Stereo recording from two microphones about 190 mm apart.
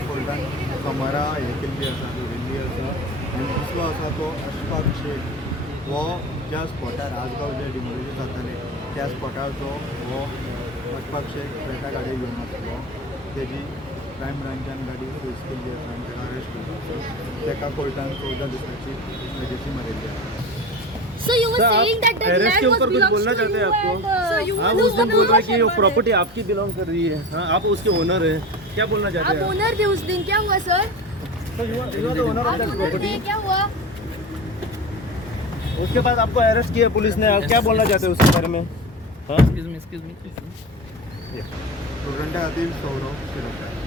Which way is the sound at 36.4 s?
60° left (ahead or behind).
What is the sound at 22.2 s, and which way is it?
A woman's voice, 70° right (ahead or behind).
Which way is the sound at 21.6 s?
60° right (ahead or behind).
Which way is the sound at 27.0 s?
75° right (ahead or behind).